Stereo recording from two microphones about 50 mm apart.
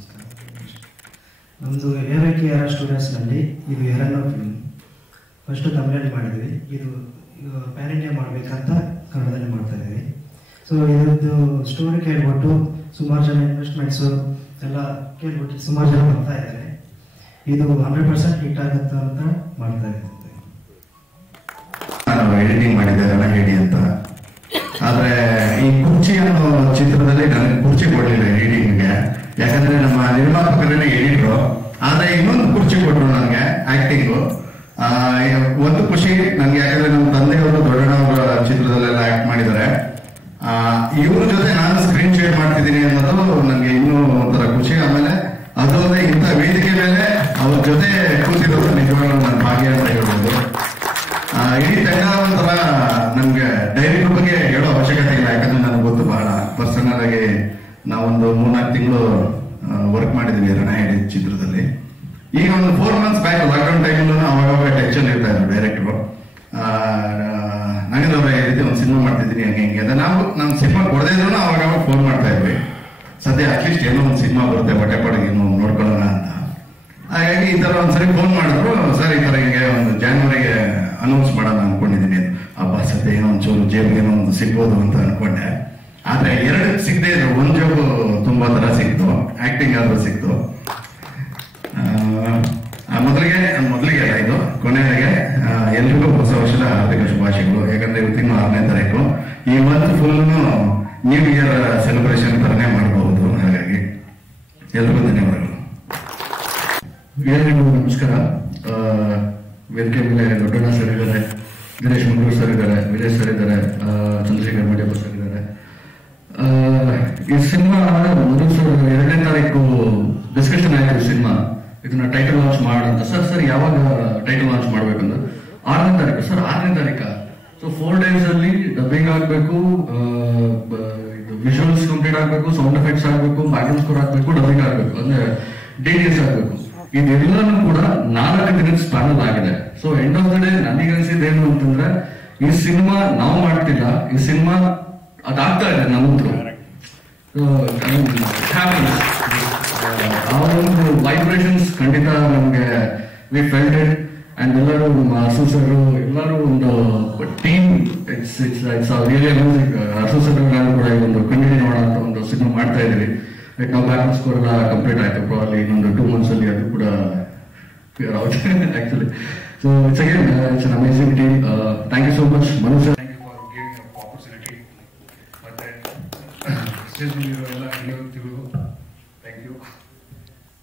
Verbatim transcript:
ನಮ್ಮದು A Y K R ಸ್ಟೂಡೆಂಟ್ಸ್ನಲ್ಲಿ ಇದು ಎರಡನೇ ಫಿಲ್ಮ್. ಫಸ್ಟು ತಮಿಳಲ್ಲಿ ಮಾಡಿದ್ವಿ, ಇದು ಪ್ಯಾನ್ ಇಂಡಿಯಾ ಮಾಡಬೇಕಂತ ಕನ್ನಡದಲ್ಲಿ ಮಾಡ್ತಾ ಇದ್ದೀವಿ. ಸೊ ಇದರದ್ದು ಸ್ಟೋರಿ ಕೇಳ್ಬಿಟ್ಟು ಸುಮಾರು ಜನ ಇನ್ವೆಸ್ಟ್ಮೆಂಟ್ಸು ಎಲ್ಲ ಕೇಳ್ಬಿಟ್ಟು ಸುಮಾರು ಜನ ಬರ್ತಾ ಇದ್ದಾರೆ. ಇದು ಹಂಡ್ರೆಡ್ ಪರ್ಸೆಂಟ್ ಹಿಟ್ ಆಗುತ್ತೆ ಅಂತ ಮಾಡ್ತಾ ಇದ್ದೀವಿ. ನಾವು ಎಡಿಟಿಂಗ್ ಮಾಡಿದ್ದೇವೆ ಹೇಳಿ ಅಂತ. ಆದರೆ ಈ ಕುರ್ಚಿ ಅನ್ನೋ ಚಿತ್ರದಲ್ಲಿ ನನಗೆ ಕುರ್ಚಿ ಕೊಡಲಿಲ್ಲ ಎಡಿಟಿಂಗ್ಗೆ, ಯಾಕಂದ್ರೆ ನಮ್ಮ ನಿರ್ಮಾಪಕರೇ ಎಡಿಟ್ರು. ಆದರೆ ಇನ್ನೊಂದು ಕುರ್ಚಿ ಕೊಟ್ಟರು ನನಗೆ ಆಕ್ಟಿಂಗು. ಒಂದು ಖುಷಿ ನನಗೆ, ಯಾಕಂದ್ರೆ ನಮ್ಮ ತಂದೆಯವರು ದೊಡ್ಡಣ್ಣವರ ಚಿತ್ರದಲ್ಲೆಲ್ಲ ಆಕ್ಟ್ ಮಾಡಿದ್ದಾರೆ. ಇವ್ರ ಜೊತೆ ನಾನು ಸ್ಕ್ರೀನ್ ಶೇರ್ ಮಾಡ್ತಿದ್ದೀನಿ ಅನ್ನೋದು ನನಗೆ ಇನ್ನೂ ಒಂಥರ ಖುಷಿ. ಆಮೇಲೆ ಅದೊಂದೇ ಇಂಥ ವೇದಿಕೆ ಮೇಲೆ ಅವ್ರ ಜೊತೆ ಕೂತಿರೋದು ನಿಜವಾಗ್ಲೂ ನನ್ನ ಭಾಗ್ಯ ಅಂತ ಹೇಳ್ಬೋದು. ಇಡೀ ತಂಡ ಒಂಥರ ನಮ್ಗೆ ಡೈರೆಕ್ಟರ್ ಬಗ್ಗೆ ಹೇಳೋ ಅವಶ್ಯಕತೆ ಇಲ್ಲ, ಯಾಕಂದ್ರೆ ನನಗೆ ಗೊತ್ತು ಬಹಳ ಪರ್ಸನಲ್ ಆಗಿ ನಾವೊಂದು ಮೂರ್ನಾಲ್ಕು ತಿಂಗಳು ವರ್ಕ್ ಮಾಡಿದ್ವಿ ರಣಹೇಡಿ ಚಿತ್ರದಲ್ಲಿ. ಈಗ ಒಂದು ಫೋರ್ ಮಂತ್ಸ್ ಬ್ಯಾಕ್ ಲಾಕ್ಡೌನ್ ಟೈಮಲ್ಲೂ ಅವಾಗ ಟೆನ್ಷನ್ ಇರ್ತಾ ಇದ್ರು ಡೈರೆಕ್ಟರು. ನಾಗೇಂದ್ರ ಈ ರೀತಿ ಒಂದು ಸಿನಿಮಾ ಮಾಡ್ತಿದ್ದೀನಿ ಹಂಗೆ ಹಿಂಗೆ ಅಂತ. ನಾವು ನಮ್ಮ ಸಿನಿಮಾ ಕೊಡದೇ ಇದ್ರು ಅವಾಗ ಫೋನ್ ಮಾಡ್ತಾ ಇದ್ವಿ, ಸದ್ಯ ಅಟ್ಲೀಸ್ಟ್ ಏನೋ ಒಂದು ಸಿನಿಮಾ ಬರುತ್ತೆ ಹೊಟ್ಟೆ ಪಾಡಿಗೆ ಏನು ನೋಡ್ಕೊಳ್ಳೋಣ ಅಂತ. ಹಾಗಾಗಿ ಈ ಥರ ಒಂದ್ಸರಿ ಫೋನ್ ಮಾಡಿದ್ರು, ಸರ್ ಈ ಥರ ಹಿಂಗೆ ಒಂದು ಜಾನ್ವರಿಗೆ ಅನೌನ್ಸ್ ಮಾಡೋಣ ಅನ್ಕೊಂಡಿದ್ದೀನಿ. ಹಬ್ಬ ಸದ್ಯ ಏನೋ ಒಂದು ಚೂರು ಜೇಬಿಗೆ ಏನೋ ಒಂದು ಸಿಗ್ಬೋದು ಅಂತ ಅನ್ಕೊಂಡೆ. ಆದ್ರೆ ಎರಡು ಸಿಗದೆ ಇದ್ರು, ಒಂದು ಜಾಬ್ ತುಂಬಾ ತರ ಸಿಕ್ತು, ಆಕ್ಟಿಂಗ್ ಆದ್ರೂ ಸಿಕ್ತು. ಮೊದಲಿಗೆ ಮೊದಲಿಗೆ ಅಲ್ಲ ಇದು ಕೊನೆಗೆ ಎಲ್ರಿಗೂ ಹೊಸ ವರ್ಷದ ಹಾರ್ದಿಕ ಶುಭಾಶಯಗಳು. ಯಾಕಂದ್ರೆ ಇವತ್ತಿನ ಆರನೇ ತಾರೀಕು, ಈ month full new year celebration ತರನೇ ಮಾಡಬಹುದು. ಹಾಗಾಗಿ ಎಲ್ರಿಗೂ ಧನ್ಯವಾದಗಳು. ಎಲ್ರಿಗೂ ನಮಸ್ಕಾರ. ವೇದಿಕೆ ಮೇಲೆ ದೊಡ್ಡಣ್ಣ ಸರ್ ಇದ್ದಾರೆ, ದಿನೇಶ್ ಮಂಗಳೂರು ಸರ್ ಇದ್ದಾರೆ, ವಿಜಯ್ ಸರ್ ಇದ್ದಾರೆ, ಚಂದ್ರಶೇಖರ್ ಮಡಿಯಪ್ಪ ಸರ್ ಇದ್ದಾರೆ. ಈ ಸಿನಿಮಾ ಮೊದಲು ಸರ್ ಎರಡನೇ ತಾರೀಕು ಡಿಸ್ಕಷನ್ ಆಯ್ತು ಸಿನಿಮಾ, ಇದನ್ನ ಟೈಟಲ್ ಲಾಂಚ್ ಮಾಡೋಂತ. ಸರ್ ಸರ್ ಯಾವಾಗ ಟೈಟಲ್ ಲಾಂಚ್ ಮಾಡ್ಬೇಕಂದ್ರೆ ಆರನೇ ತಾರೀಕು. ಸರ್ ಆರನೇ ತಾರೀಕ ಸೊ ಫೋರ್ ಡೇಸ್ ಅಲ್ಲಿ ಡಬ್ಬಿಂಗ್ ಆಗ್ಬೇಕು, ವಿಜುವಲ್ಸ್ ಕಂಪ್ಲೀಟ್ ಆಗ್ಬೇಕು, ಸೌಂಡ್ ಎಫೆಕ್ಟ್ಸ್ ಆಗ್ಬೇಕು, ಬ್ಯಾಕ್ಗ್ರೌಂಡ್ ಸ್ಕೋರ್ ಆಗ್ಬೇಕು, ಡಬ್ಬಿಂಗ್ ಆಗ್ಬೇಕು, ಅಂದ್ರೆ ಡೀಟೇಲ್ಸ್ ಆಗ್ಬೇಕು. ಇದೆಲ್ಲನೂ ಕೂಡ ನಾಲ್ಕು ದಿನದ ಸ್ಪ್ಯಾನಲ್ ಆಗಿದೆ. So end of the day ನನಗೆ ಅನ್ಸಿದ್ದೇನು ಅಂತಂದ್ರೆ, ಈ ಸಿನಿಮಾ ನಾವು ಮಾಡ್ತಿಲ್ಲ, ಈ ಸಿನಿಮಾ ಅದಾಗ್ತಾ ಇದೆ ನಮ್ಮಂತೂ. ಆ ಒಂದು ವೈಬ್ರೇಷನ್ಸ್ ಖಂಡಿತ ನಮ್ಗೆ ವಿ ಫೆಲ್ಟ್ ಇಟ್. ಅಂಡ್ ಎಲ್ಲರೂ ನಮ್ಮ ಅರ್ಸು ಸರ್ ಎಲ್ಲರೂ ಒಂದು team, it's it's it's really amazing. ಅರ್ಸು sir ನಾನು ಕೂಡ ಒಂದು ಕಂಟಿನ್ಯೂ ಮಾಡೋಂಥ ಒಂದು ಸಿನಿಮಾ ಮಾಡ್ತಾ ಇದ್ದೀವಿ. ಲೈಕ್ ನಾವು ಬ್ಯಾಕ್ಗ್ರೌಂಡ್ ಸ್ಕೋರ್ ಎಲ್ಲ ಕಂಪ್ಲೀಟ್ ಆಯ್ತು, ಪ್ರಾಬ್ಲಿ ಇನ್ನೊಂದು ಟೂ ಮಂತ್ಸ್ ಅಲ್ಲಿ ಅದು ಕೂಡ ಕ್ಲಿಯರ್ ಆಗುತ್ತೆ actually. So it's again it's an amazing team. Thank you so much Manu sir, thank you for giving a opportunity. ಮತ್ತೆ ಸ್ಟೇಜ್ ಮೇಲೆ ಎಲ್ಲ ಥ್ಯಾಂಕ್ ಯು.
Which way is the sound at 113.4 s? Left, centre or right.
Centre.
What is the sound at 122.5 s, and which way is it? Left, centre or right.
Speech, right.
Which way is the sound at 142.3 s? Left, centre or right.
Right.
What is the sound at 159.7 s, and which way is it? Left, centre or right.
A man's voice, right.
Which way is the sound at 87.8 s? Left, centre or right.
Right.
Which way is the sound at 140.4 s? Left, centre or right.
Centre.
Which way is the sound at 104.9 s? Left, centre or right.
Centre.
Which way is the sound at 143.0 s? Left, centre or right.
Centre.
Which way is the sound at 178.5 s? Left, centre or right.
Right.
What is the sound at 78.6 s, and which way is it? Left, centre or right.
Speech, centre.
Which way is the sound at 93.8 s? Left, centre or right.
Centre.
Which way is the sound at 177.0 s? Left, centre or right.
Centre.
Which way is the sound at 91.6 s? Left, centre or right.
Centre.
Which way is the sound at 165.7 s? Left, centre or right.
Centre.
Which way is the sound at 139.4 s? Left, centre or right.
Centre.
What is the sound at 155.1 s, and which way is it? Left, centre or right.
A man's voice, right.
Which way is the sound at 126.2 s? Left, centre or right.
Right.